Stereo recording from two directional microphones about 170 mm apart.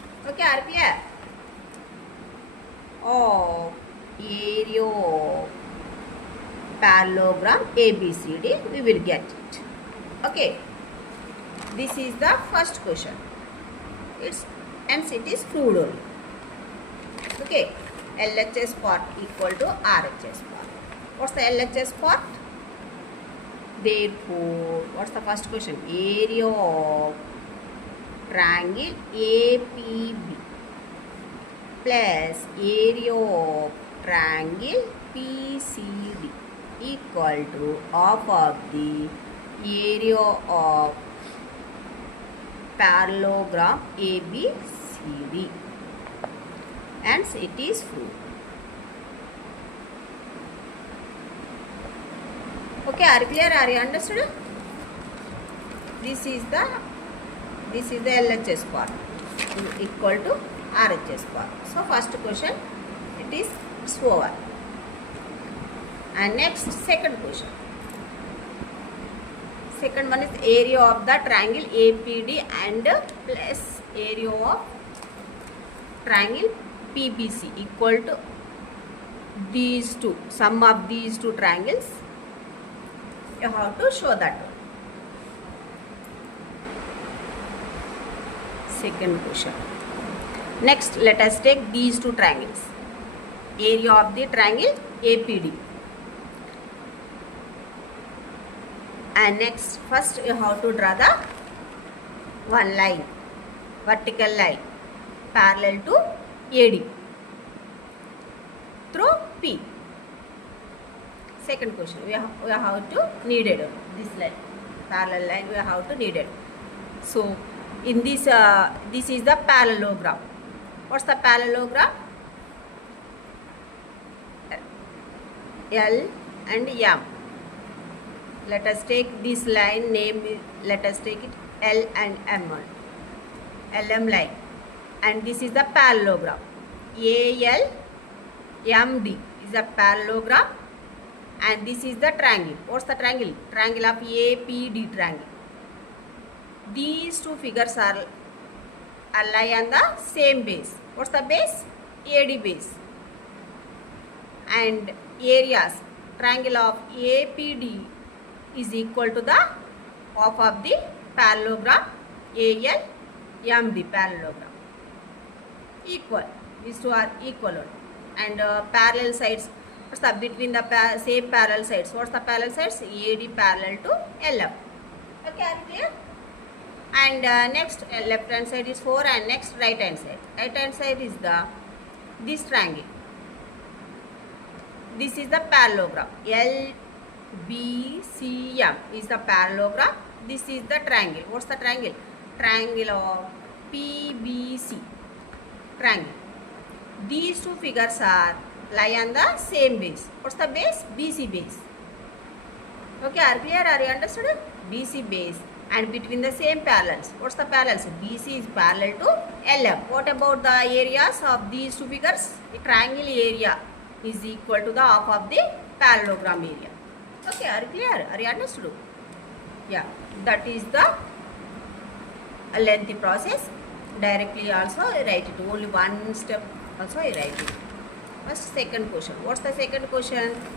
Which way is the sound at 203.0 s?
70° left (ahead or behind).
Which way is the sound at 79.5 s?
70° left (ahead or behind).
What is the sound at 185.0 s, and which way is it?
A woman's voice, 75° left (ahead or behind).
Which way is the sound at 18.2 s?
60° left (ahead or behind).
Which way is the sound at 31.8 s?
55° left (ahead or behind).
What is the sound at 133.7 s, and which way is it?
A woman's voice, 75° left (ahead or behind).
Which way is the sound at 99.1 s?
75° left (ahead or behind).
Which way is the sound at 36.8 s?
55° left (ahead or behind).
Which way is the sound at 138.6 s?
75° left (ahead or behind).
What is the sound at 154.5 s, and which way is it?
A woman's voice, 75° left (ahead or behind).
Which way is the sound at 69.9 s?
65° left (ahead or behind).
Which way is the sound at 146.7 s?
75° left (ahead or behind).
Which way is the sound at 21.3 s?
55° left (ahead or behind).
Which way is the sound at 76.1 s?
70° left (ahead or behind).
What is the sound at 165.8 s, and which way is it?
A woman's voice, 70° left (ahead or behind).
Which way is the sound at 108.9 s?
70° left (ahead or behind).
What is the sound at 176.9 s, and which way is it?
A woman's voice, 75° left (ahead or behind).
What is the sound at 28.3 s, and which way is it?
A woman's voice, 55° left (ahead or behind).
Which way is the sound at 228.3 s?
70° left (ahead or behind).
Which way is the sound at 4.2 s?
55° left (ahead or behind).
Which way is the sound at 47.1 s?
55° left (ahead or behind).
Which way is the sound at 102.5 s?
65° left (ahead or behind).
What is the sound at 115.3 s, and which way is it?
A woman's voice, 75° left (ahead or behind).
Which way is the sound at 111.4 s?
70° left (ahead or behind).